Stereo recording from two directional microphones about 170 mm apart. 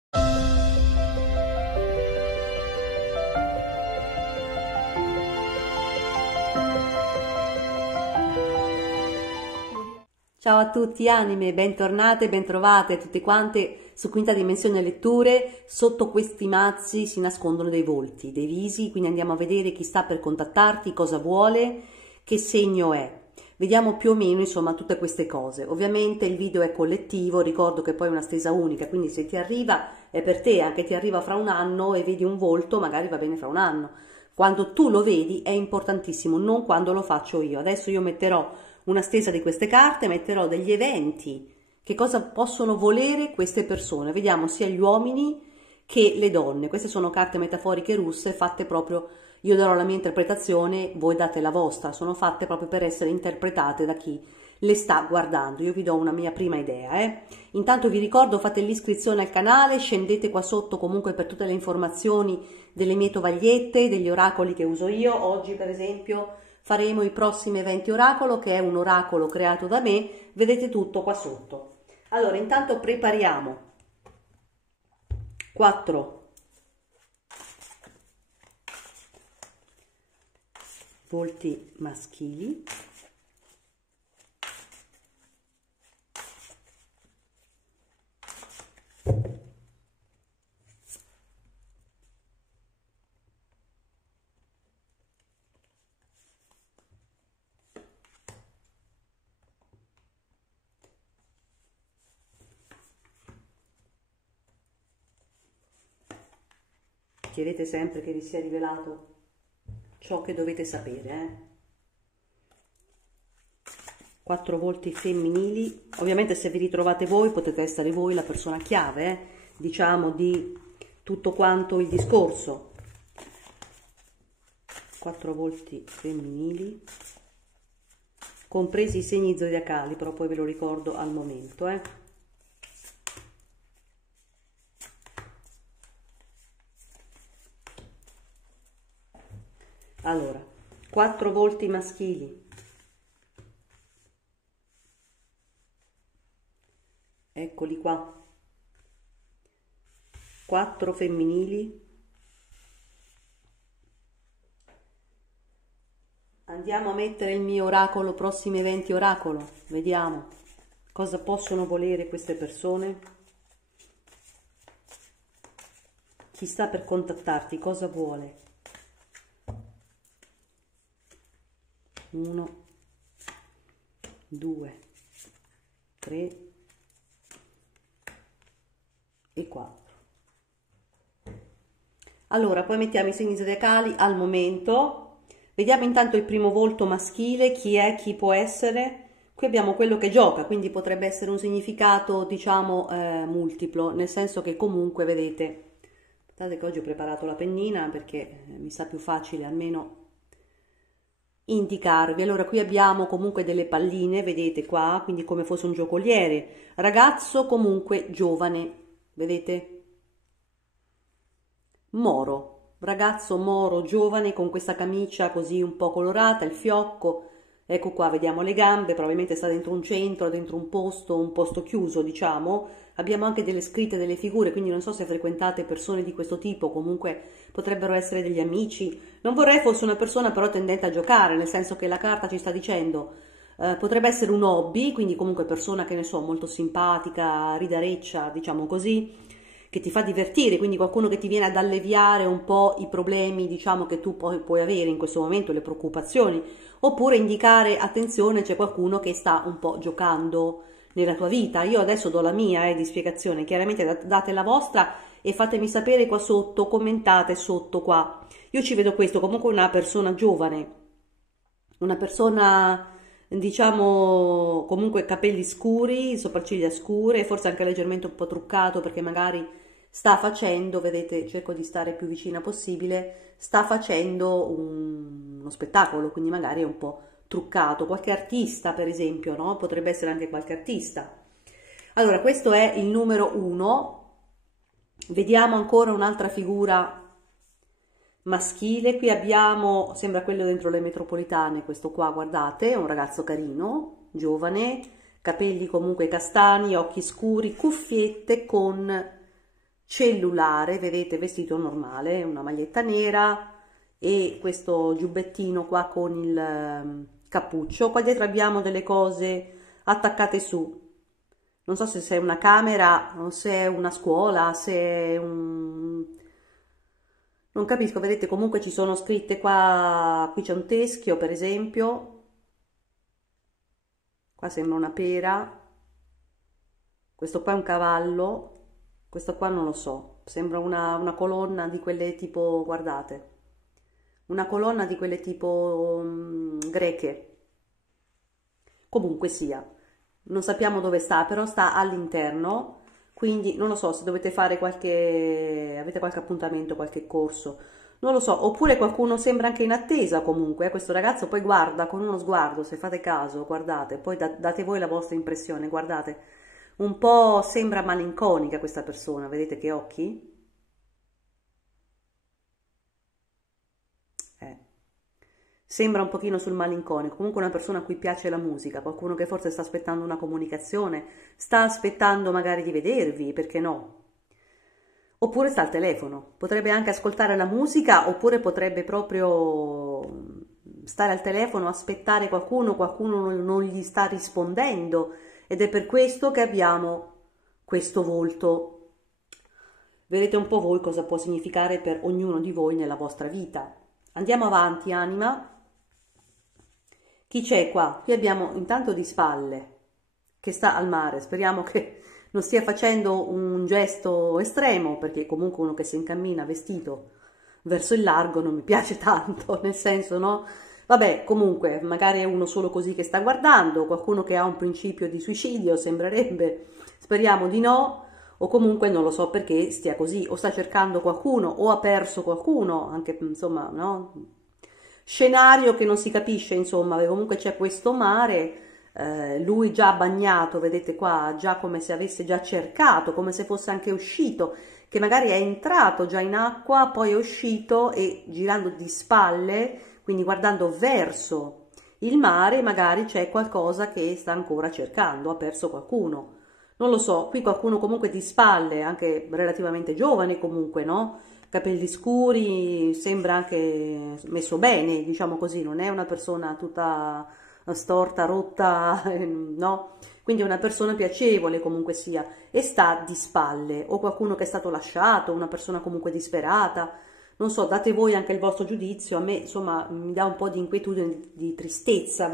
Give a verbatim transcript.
Ciao a tutti anime, bentornate, bentrovate tutte quante su Quinta Dimensione Letture. Sotto questi mazzi si nascondono dei volti, dei visi, quindi andiamo a vedere chi sta per contattarti, cosa vuole, che segno è. Vediamo più o meno insomma tutte queste cose. Ovviamente il video è collettivo, ricordo che poi è una stesa unica, quindi se ti arriva è per te, anche ti arriva fra un anno e vedi un volto, magari va bene fra un anno. Quando tu lo vedi è importantissimo, non quando lo faccio io. Adesso io metterò una stesa di queste carte, metterò degli eventi, che cosa possono volere queste persone, vediamo sia gli uomini che le donne. Queste sono carte metaforiche russe fatte proprio, io darò la mia interpretazione, voi date la vostra, sono fatte proprio per essere interpretate da chi le sta guardando. Io vi do una mia prima idea. Eh. Intanto vi ricordo, fate l'iscrizione al canale, scendete qua sotto comunque per tutte le informazioni delle mie tovagliette, degli oracoli che uso io. Oggi per esempio faremo i prossimi eventi oracolo, che è un oracolo creato da me, vedete tutto qua sotto. Allora intanto prepariamo quattro volti maschili, chiedete sempre che vi sia rivelato ciò che dovete sapere. Eh? Quattro volti femminili, ovviamente se vi ritrovate voi potete essere voi la persona chiave, eh? diciamo di tutto quanto il discorso. Quattro volti femminili, compresi i segni zodiacali, però poi ve lo ricordo al momento. Eh? Allora, quattro volti maschili, eccoli qua, quattro femminili, andiamo a mettere il mio oracolo, prossimi eventi oracolo, vediamo cosa possono volere queste persone, chi sta per contattarti, cosa vuole. uno, due, tre e quattro. Allora, poi mettiamo i segni zodiacali al momento. Vediamo intanto il primo volto maschile, chi è, chi può essere. Qui abbiamo quello che gioca, quindi potrebbe essere un significato, diciamo, eh, multiplo, nel senso che comunque, vedete, aspettate che oggi ho preparato la pennina perché mi sa più facile almeno indicarvi. Allora qui abbiamo comunque delle palline, vedete qua, quindi come fosse un giocoliere, ragazzo comunque giovane, vedete, moro, ragazzo moro giovane con questa camicia così un po' colorata, il fiocco, ecco qua, vediamo le gambe, probabilmente sta dentro un centro, dentro un posto, un posto chiuso, diciamo. Abbiamo anche delle scritte, delle figure, quindi non so se frequentate persone di questo tipo, comunque potrebbero essere degli amici. Non vorrei fosse una persona però tendente a giocare, nel senso che la carta ci sta dicendo eh, potrebbe essere un hobby, quindi comunque persona che ne so, molto simpatica, ridareccia, diciamo così, che ti fa divertire, quindi qualcuno che ti viene ad alleviare un po' i problemi, diciamo, che tu poi puoi avere in questo momento, le preoccupazioni, oppure indicare attenzione, c'è qualcuno che sta un po' giocando nella tua vita. Io adesso do la mia eh, di spiegazione, chiaramente date la vostra e fatemi sapere qua sotto, commentate sotto qua. Io ci vedo questo, comunque una persona giovane, una persona, diciamo, comunque capelli scuri, sopracciglia scure, forse anche leggermente un po' truccato, perché magari sta facendo, vedete, cerco di stare più vicina possibile, sta facendo un, uno spettacolo, quindi magari è un po' truccato, qualche artista per esempio, no? Potrebbe essere anche qualche artista. Allora, questo è il numero uno. Vediamo ancora un'altra figura maschile. Qui abbiamo, sembra quello dentro le metropolitane, questo qua, guardate, è un ragazzo carino, giovane, capelli comunque castani, occhi scuri, cuffiette con cellulare, vedete, vestito normale, una maglietta nera e questo giubbettino qua con il cappuccio. Qua dietro abbiamo delle cose attaccate su, non so se è una camera o se è una scuola, se è un... non capisco, vedete, comunque ci sono scritte qua, qui c'è un teschio per esempio, qua sembra una pera, questo qua è un cavallo, questo qua non lo so, sembra una, una colonna di quelle tipo, guardate, una colonna di quelle tipo um, greche, comunque sia, non sappiamo dove sta, però sta all'interno, quindi non lo so se dovete fare qualche, avete qualche appuntamento, qualche corso, non lo so, oppure qualcuno sembra anche in attesa comunque, eh? Questo ragazzo poi guarda con uno sguardo, se fate caso, guardate, poi da, date voi la vostra impressione, guardate, un po' sembra malinconica questa persona, vedete che occhi? Eh. Sembra un pochino sul malinconico, comunque una persona a cui piace la musica, qualcuno che forse sta aspettando una comunicazione, sta aspettando magari di vedervi, perché no? Oppure sta al telefono, potrebbe anche ascoltare la musica, oppure potrebbe proprio stare al telefono, aspettare qualcuno, qualcuno non gli sta rispondendo, ed è per questo che abbiamo questo volto. Vedete un po' voi cosa può significare per ognuno di voi nella vostra vita. Andiamo avanti, anima. Chi c'è qua? Qui abbiamo intanto di spalle, che sta al mare. Speriamo che non stia facendo un gesto estremo, perché comunque uno che si incammina vestito verso il largo non mi piace tanto, nel senso, no? Vabbè, comunque, magari è uno solo così che sta guardando, qualcuno che ha un principio di suicidio, sembrerebbe, speriamo di no, o comunque non lo so perché stia così, o sta cercando qualcuno, o ha perso qualcuno, anche, insomma, no? Scenario che non si capisce, insomma, comunque c'è questo mare, eh, lui già bagnato, vedete qua, già come se avesse già cercato, come se fosse anche uscito, che magari è entrato già in acqua, poi è uscito e girando di spalle, quindi guardando verso il mare, magari c'è qualcosa che sta ancora cercando, ha perso qualcuno, non lo so, qui qualcuno comunque di spalle, anche relativamente giovane comunque, no? Capelli scuri, sembra anche messo bene, diciamo così, non è una persona tutta storta, rotta, no? Quindi è una persona piacevole comunque sia, e sta di spalle, o qualcuno che è stato lasciato, una persona comunque disperata, non so, date voi anche il vostro giudizio, a me insomma mi dà un po' di inquietudine, di tristezza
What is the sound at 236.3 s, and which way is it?
Speech, 35° right (ahead or behind).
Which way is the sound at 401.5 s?
20° right (ahead or behind).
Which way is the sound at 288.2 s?
30° right (ahead or behind).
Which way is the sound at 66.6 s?
30° right (ahead or behind).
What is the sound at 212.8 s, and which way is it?
A woman's voice, 30° right (ahead or behind).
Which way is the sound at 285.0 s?
35° right (ahead or behind).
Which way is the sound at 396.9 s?
30° right (ahead or behind).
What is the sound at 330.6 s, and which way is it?
A woman's voice, 25° right (ahead or behind).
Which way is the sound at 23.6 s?
30° right (ahead or behind).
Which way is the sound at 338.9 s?
30° right (ahead or behind).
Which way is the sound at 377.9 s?
20° right (ahead or behind).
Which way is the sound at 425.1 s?
25° right (ahead or behind).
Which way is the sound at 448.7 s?
20° right (ahead or behind).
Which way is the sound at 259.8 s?
40° right (ahead or behind).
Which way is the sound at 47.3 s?
35° right (ahead or behind).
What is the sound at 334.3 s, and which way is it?
A woman's voice, 20° right (ahead or behind).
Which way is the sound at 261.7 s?
35° right (ahead or behind).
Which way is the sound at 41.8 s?
30° right (ahead or behind).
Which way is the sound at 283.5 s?
25° right (ahead or behind).